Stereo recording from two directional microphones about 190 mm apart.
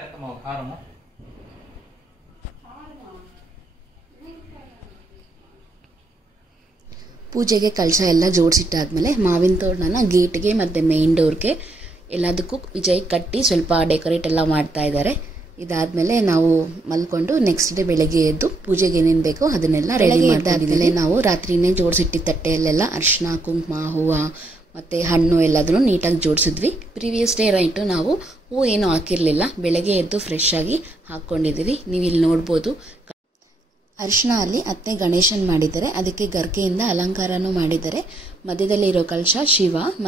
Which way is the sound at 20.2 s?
15° right (ahead or behind).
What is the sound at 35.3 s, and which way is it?
Speech, 15° right (ahead or behind).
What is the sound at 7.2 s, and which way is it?
A woman's voice, 20° right (ahead or behind).